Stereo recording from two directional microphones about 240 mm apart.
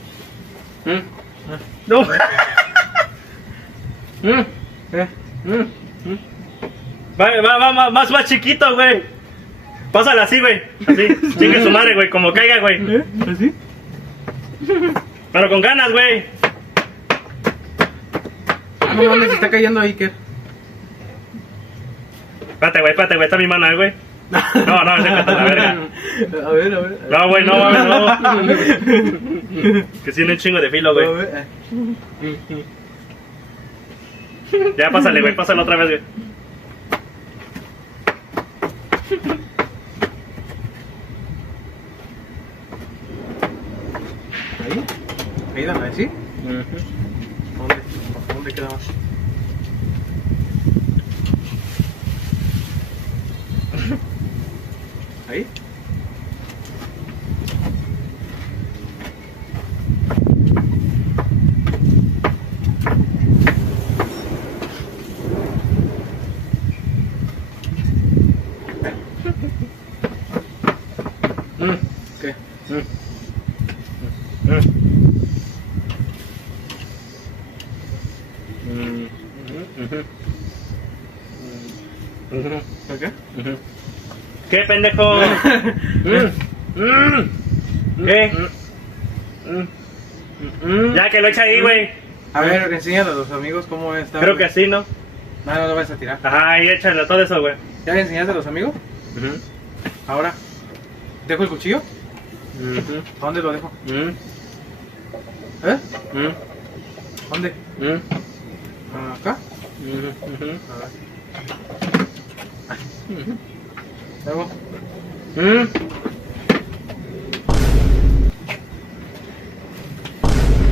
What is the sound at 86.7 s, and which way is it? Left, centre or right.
Speech, centre.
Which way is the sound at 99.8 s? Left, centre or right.
Centre.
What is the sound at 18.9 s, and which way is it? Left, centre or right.
Speech, centre.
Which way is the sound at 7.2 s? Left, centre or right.
Centre.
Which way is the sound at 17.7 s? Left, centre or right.
Centre.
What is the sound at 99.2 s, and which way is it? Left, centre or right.
Speech, centre.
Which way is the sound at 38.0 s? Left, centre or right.
Centre.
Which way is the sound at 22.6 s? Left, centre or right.
Centre.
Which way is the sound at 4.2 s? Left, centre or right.
Centre.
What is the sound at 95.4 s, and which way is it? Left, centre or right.
A man's voice, centre.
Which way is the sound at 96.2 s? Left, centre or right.
Centre.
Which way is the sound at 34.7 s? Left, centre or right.
Centre.